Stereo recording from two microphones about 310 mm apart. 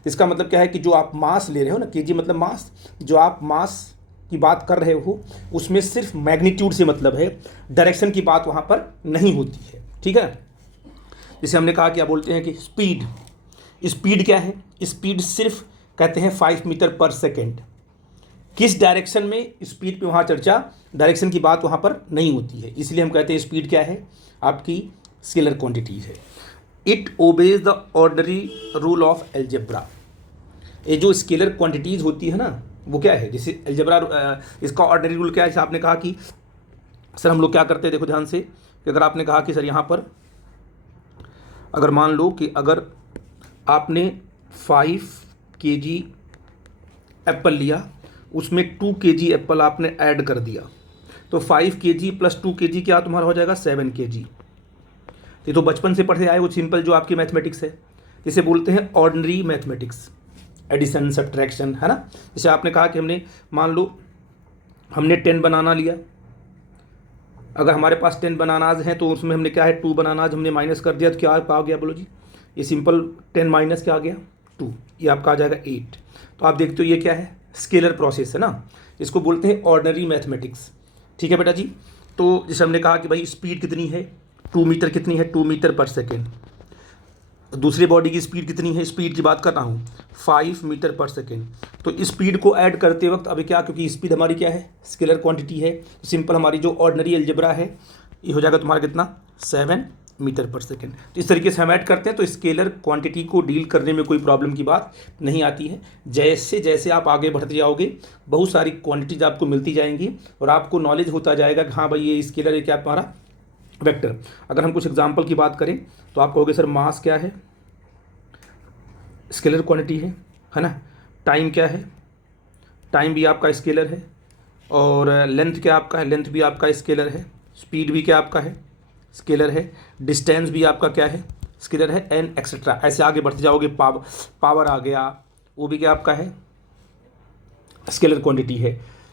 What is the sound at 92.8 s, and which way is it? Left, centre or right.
Speech, centre.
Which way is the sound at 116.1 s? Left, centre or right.
Centre.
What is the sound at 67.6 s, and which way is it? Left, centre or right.
Speech, centre.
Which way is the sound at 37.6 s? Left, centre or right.
Left.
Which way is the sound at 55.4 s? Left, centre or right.
Centre.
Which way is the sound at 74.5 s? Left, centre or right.
Centre.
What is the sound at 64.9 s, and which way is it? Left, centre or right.
Speech, centre.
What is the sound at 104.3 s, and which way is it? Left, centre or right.
Speech, centre.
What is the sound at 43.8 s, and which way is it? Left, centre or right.
Speech, centre.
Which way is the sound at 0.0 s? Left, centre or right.
Centre.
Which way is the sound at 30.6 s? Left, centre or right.
Centre.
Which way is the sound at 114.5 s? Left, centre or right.
Centre.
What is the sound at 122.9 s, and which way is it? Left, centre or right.
Speech, centre.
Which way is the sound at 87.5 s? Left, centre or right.
Centre.